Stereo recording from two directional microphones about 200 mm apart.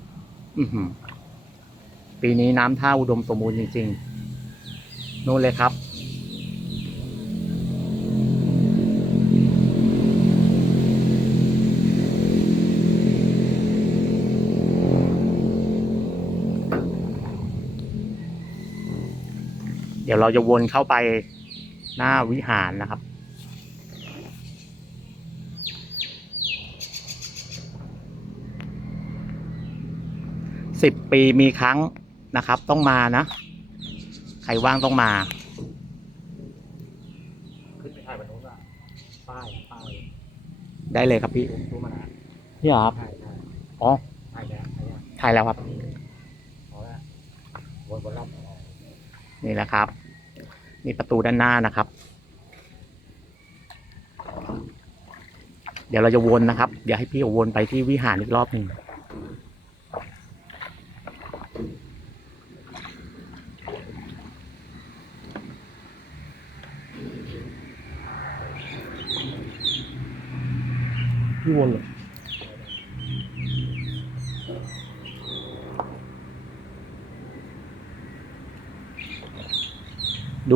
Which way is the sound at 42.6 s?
20° left (ahead or behind).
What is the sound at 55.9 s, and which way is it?
A man's voice, 10° right (ahead or behind).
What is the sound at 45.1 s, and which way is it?
Speech, 5° left (ahead or behind).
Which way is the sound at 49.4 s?
5° right (ahead or behind).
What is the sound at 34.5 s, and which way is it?
Speech, 5° right (ahead or behind).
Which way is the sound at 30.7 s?
5° right (ahead or behind).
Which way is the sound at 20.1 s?
5° right (ahead or behind).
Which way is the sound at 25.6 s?
35° right (ahead or behind).